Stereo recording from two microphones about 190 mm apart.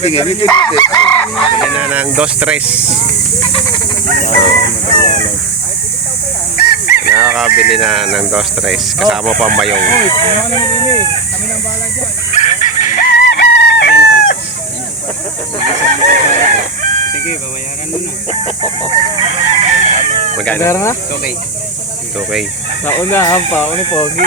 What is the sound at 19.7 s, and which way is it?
Chicken, 40° right (ahead or behind).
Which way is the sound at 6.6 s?
55° left (ahead or behind).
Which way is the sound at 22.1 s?
Centre (ahead or behind).